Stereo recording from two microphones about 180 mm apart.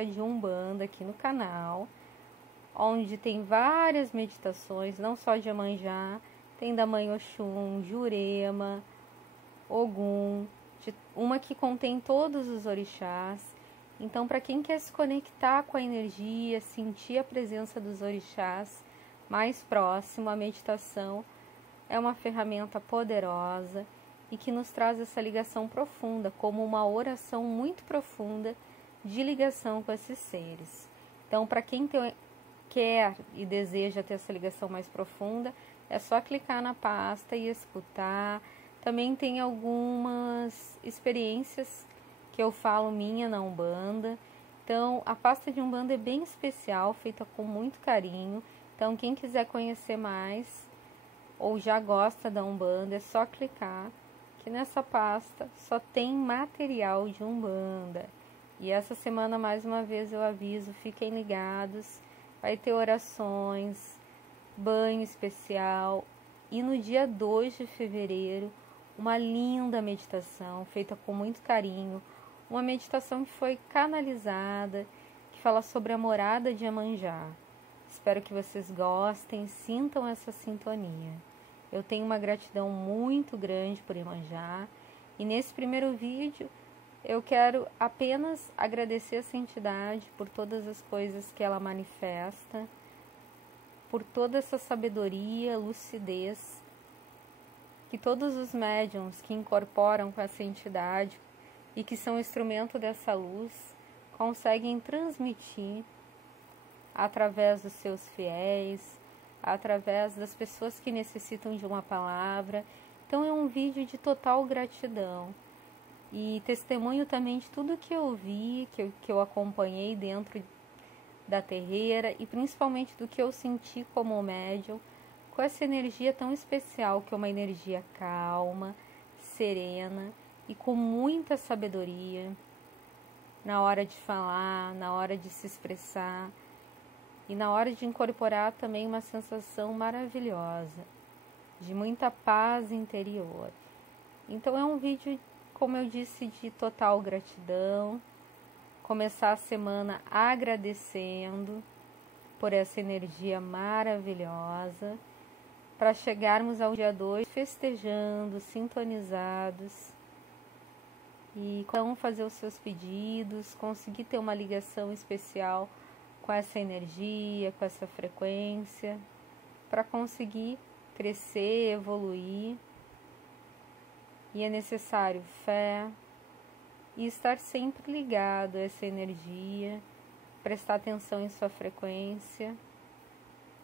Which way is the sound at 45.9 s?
10° right (ahead or behind).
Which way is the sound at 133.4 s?
10° right (ahead or behind).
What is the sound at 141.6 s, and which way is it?
A woman's voice, 10° right (ahead or behind).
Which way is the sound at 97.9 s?
10° right (ahead or behind).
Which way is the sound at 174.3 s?
10° right (ahead or behind).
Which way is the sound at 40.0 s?
10° right (ahead or behind).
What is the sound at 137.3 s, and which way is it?
Speech, 15° right (ahead or behind).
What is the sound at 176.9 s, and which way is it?
Speech, 10° right (ahead or behind).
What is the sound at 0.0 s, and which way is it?
A woman's voice, 10° right (ahead or behind).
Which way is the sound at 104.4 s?
10° right (ahead or behind).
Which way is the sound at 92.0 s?
15° right (ahead or behind).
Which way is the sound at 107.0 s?
15° right (ahead or behind).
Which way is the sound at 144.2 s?
15° right (ahead or behind).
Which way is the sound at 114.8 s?
15° right (ahead or behind).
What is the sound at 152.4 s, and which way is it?
A woman's voice, 10° right (ahead or behind).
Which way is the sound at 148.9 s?
10° right (ahead or behind).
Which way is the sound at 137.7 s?
10° right (ahead or behind).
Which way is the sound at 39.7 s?
35° right (ahead or behind).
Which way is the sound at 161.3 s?
10° right (ahead or behind).